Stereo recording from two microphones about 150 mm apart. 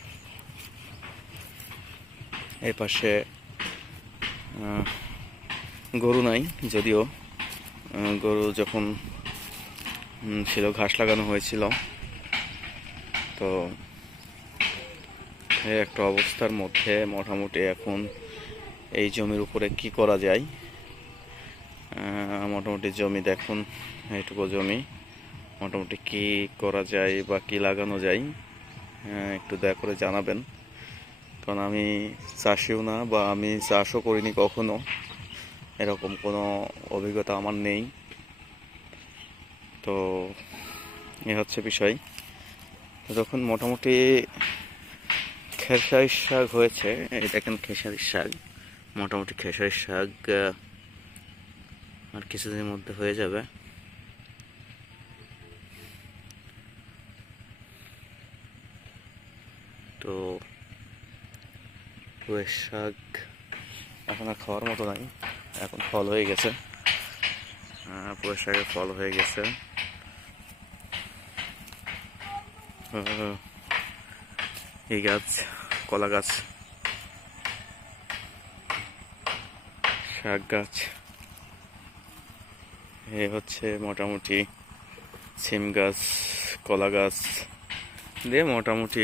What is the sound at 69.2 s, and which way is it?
Speech, 70° right (ahead or behind).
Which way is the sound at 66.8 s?
65° right (ahead or behind).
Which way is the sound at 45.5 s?
10° right (ahead or behind).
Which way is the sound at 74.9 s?
15° right (ahead or behind).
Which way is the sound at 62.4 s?
25° right (ahead or behind).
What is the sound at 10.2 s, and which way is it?
Speech, 5° right (ahead or behind).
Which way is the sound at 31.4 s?
10° right (ahead or behind).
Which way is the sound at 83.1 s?
10° right (ahead or behind).